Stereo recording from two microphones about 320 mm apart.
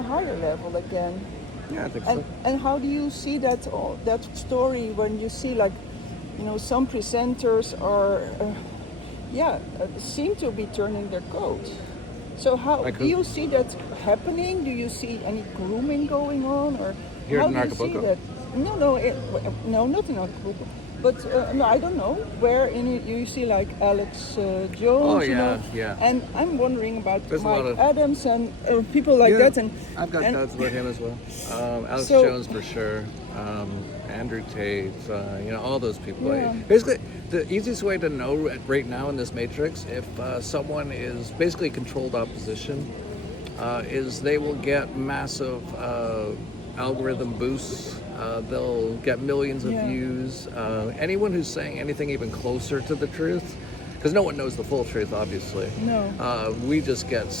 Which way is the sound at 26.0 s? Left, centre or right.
Centre.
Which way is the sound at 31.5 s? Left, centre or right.
Centre.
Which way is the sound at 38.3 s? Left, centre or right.
Centre.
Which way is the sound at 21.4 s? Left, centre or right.
Centre.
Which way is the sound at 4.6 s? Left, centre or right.
Centre.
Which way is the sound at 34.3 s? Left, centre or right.
Centre.